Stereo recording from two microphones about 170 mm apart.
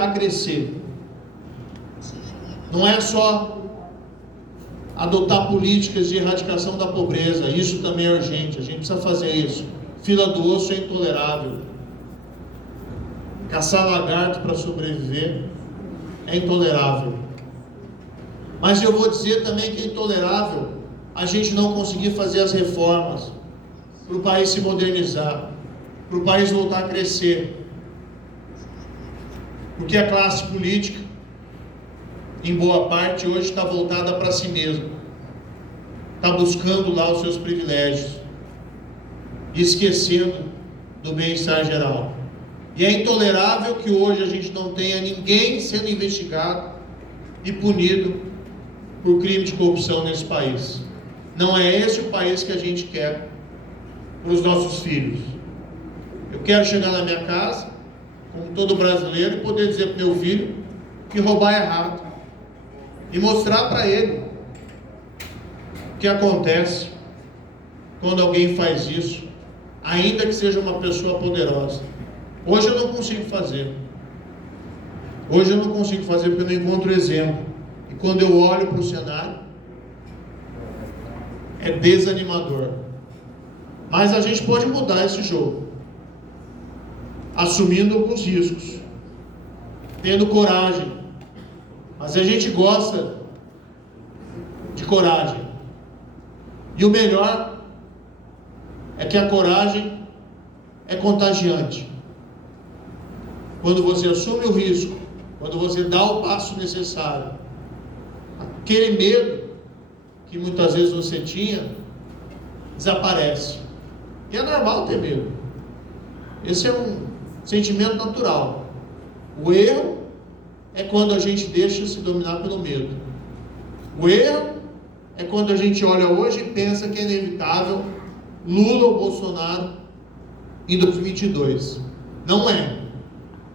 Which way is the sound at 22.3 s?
65° right (ahead or behind).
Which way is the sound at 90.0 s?
65° right (ahead or behind).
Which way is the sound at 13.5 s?
70° right (ahead or behind).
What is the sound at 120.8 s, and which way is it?
A man's voice, 65° right (ahead or behind).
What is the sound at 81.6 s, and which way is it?
A man's voice, 75° right (ahead or behind).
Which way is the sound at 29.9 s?
70° right (ahead or behind).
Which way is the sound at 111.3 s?
65° right (ahead or behind).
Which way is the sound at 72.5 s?
75° right (ahead or behind).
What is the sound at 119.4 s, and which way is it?
A man's voice, 65° right (ahead or behind).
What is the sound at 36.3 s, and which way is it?
Speech, 75° right (ahead or behind).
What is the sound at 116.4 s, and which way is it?
A man's voice, 65° right (ahead or behind).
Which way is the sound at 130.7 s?
65° right (ahead or behind).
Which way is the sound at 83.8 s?
65° right (ahead or behind).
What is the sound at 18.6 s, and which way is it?
A man's voice, 65° right (ahead or behind).